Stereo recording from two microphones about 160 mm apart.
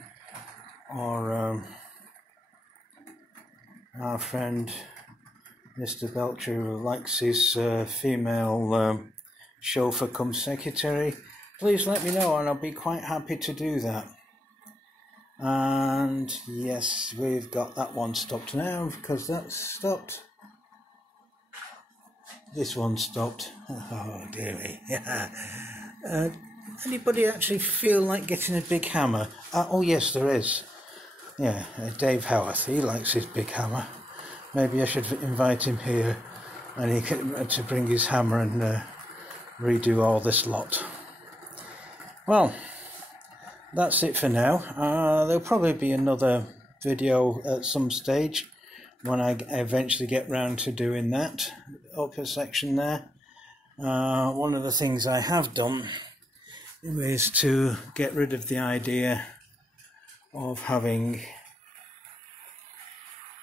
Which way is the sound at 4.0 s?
5° right (ahead or behind).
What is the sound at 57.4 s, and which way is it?
Speech, centre (ahead or behind).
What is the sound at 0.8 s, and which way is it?
Speech, centre (ahead or behind).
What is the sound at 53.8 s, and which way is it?
Speech, 10° right (ahead or behind).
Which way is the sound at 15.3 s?
5° right (ahead or behind).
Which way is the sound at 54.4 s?
25° right (ahead or behind).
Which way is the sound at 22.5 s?
Centre (ahead or behind).